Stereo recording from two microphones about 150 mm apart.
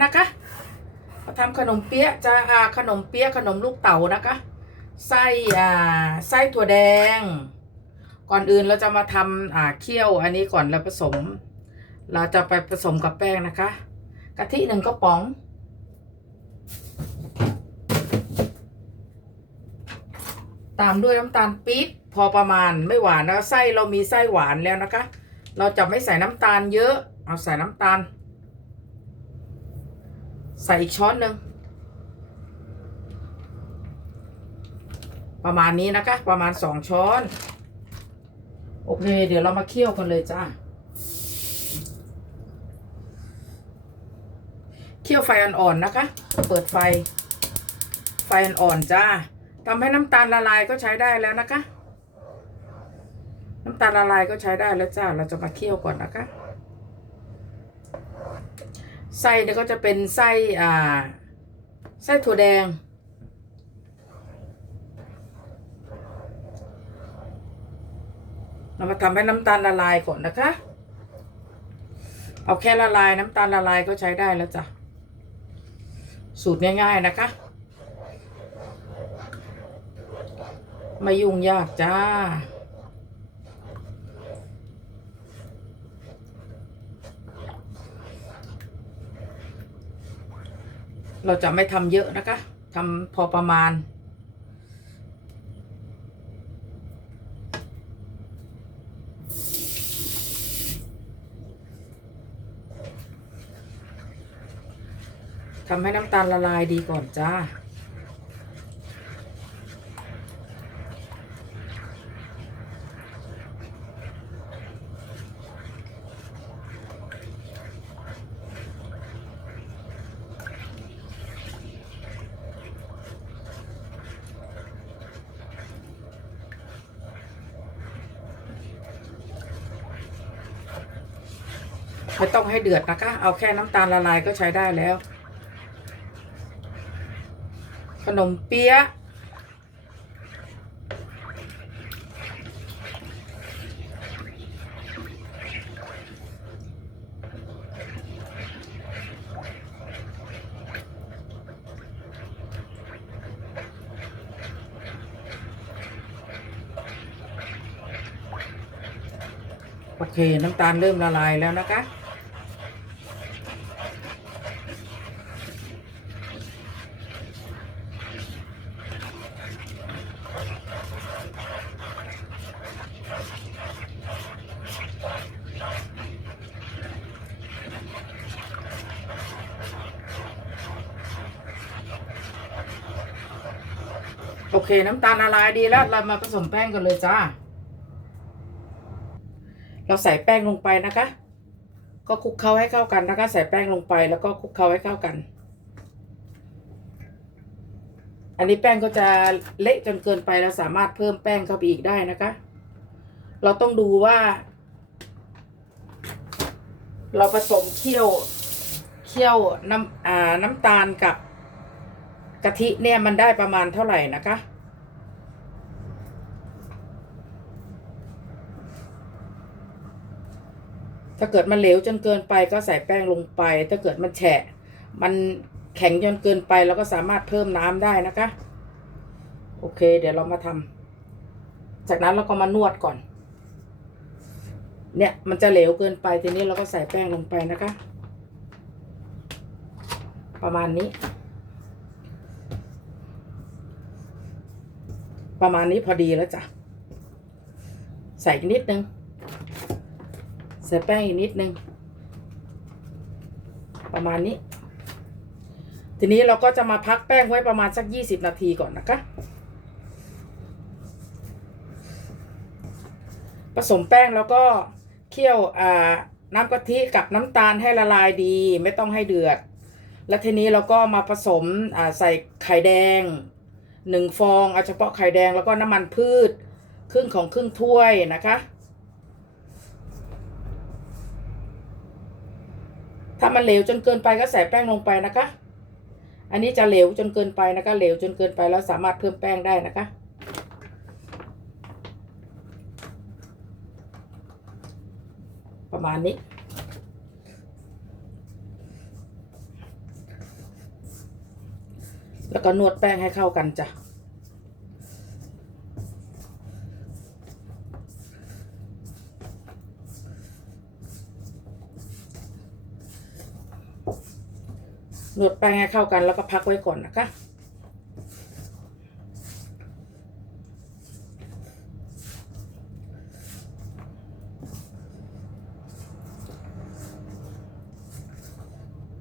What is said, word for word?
นะคะมาทำขนมเปี๊ยะจะอ่าขนมเปี๊ยะขนมลูกเต๋านะคะไส้อ่าไส้ถั่วแดงก่อนอื่นเราจะมาทำอ่าเคี่ยวอันนี้ก่อนเราผสมเราจะไปผสมกับแป้งนะคะกะทิหนึ่งกระป๋องตามด้วยน้ำตาลปี๊บพอประมาณไม่หวานแล้วไส้เรามีไส้หวานแล้วนะคะเราจะไม่ใส่น้ำตาลเยอะเอาใส่น้ำตาลใส่อีกช้อนหนึ่งประมาณนี้นะคะประมาณสองช้อนโอเคเดี๋ยวเรามาเคี่ยวกันเลยจ้าเคี่ยวไฟอ่อนๆนะคะเปิดไฟไฟอ่อนๆจ้าทำให้น้ำตาลละลายก็ใช้ได้แล้วนะคะน้ำตาลละลายก็ใช้ได้แล้วจ้าเราจะมาเคี่ยวก่อนนะคะไส้เนี่ยก็จะเป็นไส้อ่าไส้ถั่วแดงเรามาทำให้น้ำตาลละลายก่อนนะคะเอาแค่ละลายน้ำตาลละลายก็ใช้ได้แล้วจ้ะสูตรง่ายๆนะคะไม่ยุ่งยากจ้าเราจะไม่ทำเยอะนะคะทำพอประมาณทำให้น้ำตาลละลายดีก่อนจ้าไม่ต้องให้เดือดนะคะเอาแค่น้ำตาลละลายก็ใช้ได้แล้วขนมเปี๊ยะโอเคน้ำตาลเริ่มละลายแล้วนะคะ โอเคน้ำตาลละลายดีแล้วเรามาผสมแป้งกันเลยจ้าเราใส่แป้งลงไปนะคะก็คลุกเคล้าให้เข้ากันนะคะใส่แป้งลงไปแล้วก็คลุกเคล้าให้เข้ากันอันนี้แป้งก็จะเละจนเกินไปเราสามารถเพิ่มแป้งเข้าไปอีกได้นะคะเราต้องดูว่าเราผสมเคี่ยวเคี่ยวน้ำอ่าน้ำตาลกับกะทิเนี่ยมันได้ประมาณเท่าไหร่นะคะถ้าเกิดมันเหลวจนเกินไปก็ใส่แป้งลงไปถ้าเกิดมันแฉะมันแข็งจนเกินไปเราก็สามารถเพิ่มน้ำได้นะคะโอเคเดี๋ยวเรามาทำจากนั้นเราก็มานวดก่อนเนี่ยมันจะเหลวเกินไปทีนี้เราก็ใส่แป้งลงไปนะคะประมาณนี้ประมาณนี้พอดีแล้วจ้ะใส่อีกนิดนึงใส่แป้งอีกนิดนึงประมาณนี้ทีนี้เราก็จะมาพักแป้งไว้ประมาณสักยี่สิบนาทีก่อนนะคะผสมแป้งแล้วก็เคี่ยวอ่าน้ำกะทิกับน้ำตาลให้ละลายดีไม่ต้องให้เดือดแล้วทีนี้เราก็มาผสมอ่าใส่ไข่แดงหนึ่งฟองเอาเฉพาะไข่แดงแล้วก็น้ำมันพืชครึ่งของครึ่งถ้วยนะคะถ้ามันเหลวจนเกินไปก็ใส่แป้งลงไปนะคะอันนี้จะเหลวจนเกินไปนะคะเหลวจนเกินไปแล้วสามารถเพิ่มแป้งได้นะคะประมาณนี้แล้วก็นวดแป้งให้เข้ากันจ้ะนวดแป้งให้เข้ากันแล้วก็พักไว้ก่อนนะคะ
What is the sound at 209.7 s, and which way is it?
Speech, 55° left (ahead or behind).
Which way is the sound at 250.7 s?
65° left (ahead or behind).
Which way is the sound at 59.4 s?
90° left.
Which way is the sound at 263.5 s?
45° left (ahead or behind).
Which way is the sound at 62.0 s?
90° left.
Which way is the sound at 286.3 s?
50° left (ahead or behind).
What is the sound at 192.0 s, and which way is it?
Speech, 55° left (ahead or behind).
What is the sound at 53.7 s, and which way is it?
A woman's voice, 90° left.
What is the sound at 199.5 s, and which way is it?
Speech, 50° left (ahead or behind).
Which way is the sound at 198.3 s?
35° left (ahead or behind).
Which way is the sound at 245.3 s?
50° left (ahead or behind).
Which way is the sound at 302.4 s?
50° left (ahead or behind).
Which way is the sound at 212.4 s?
55° left (ahead or behind).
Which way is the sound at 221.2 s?
50° left (ahead or behind).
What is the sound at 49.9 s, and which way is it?
A woman's voice, 90° left.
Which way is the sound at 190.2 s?
45° left (ahead or behind).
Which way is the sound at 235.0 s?
55° left (ahead or behind).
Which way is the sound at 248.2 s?
50° left (ahead or behind).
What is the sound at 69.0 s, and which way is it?
A woman's voice, 90° left.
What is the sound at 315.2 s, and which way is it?
Speech, 50° left (ahead or behind).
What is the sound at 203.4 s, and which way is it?
Speech, 65° left (ahead or behind).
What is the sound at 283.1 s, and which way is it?
A woman's voice, 50° left (ahead or behind).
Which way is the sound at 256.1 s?
55° left (ahead or behind).